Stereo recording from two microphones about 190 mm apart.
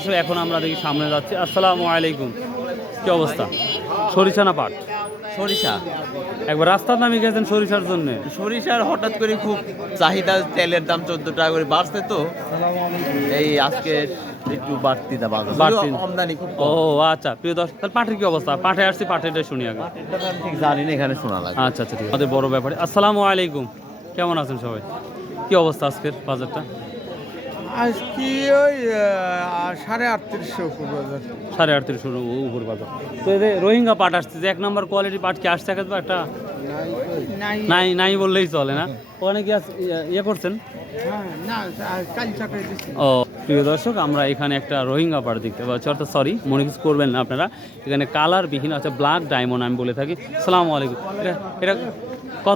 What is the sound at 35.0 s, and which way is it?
Speech, 5° left (ahead or behind).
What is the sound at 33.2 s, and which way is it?
Speech, 10° right (ahead or behind).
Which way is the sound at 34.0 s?
Centre (ahead or behind).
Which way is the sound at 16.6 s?
5° left (ahead or behind).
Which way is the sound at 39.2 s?
15° left (ahead or behind).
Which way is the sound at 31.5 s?
5° left (ahead or behind).